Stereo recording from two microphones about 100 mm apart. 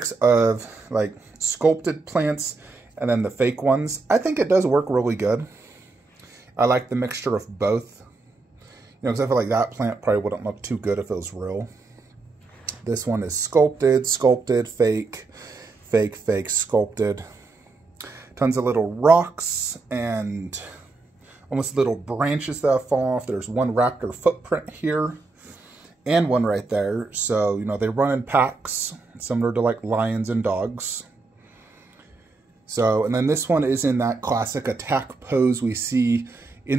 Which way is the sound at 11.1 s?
35° right (ahead or behind).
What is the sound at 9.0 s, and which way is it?
Speech, 30° right (ahead or behind).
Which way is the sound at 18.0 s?
25° right (ahead or behind).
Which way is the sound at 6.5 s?
25° right (ahead or behind).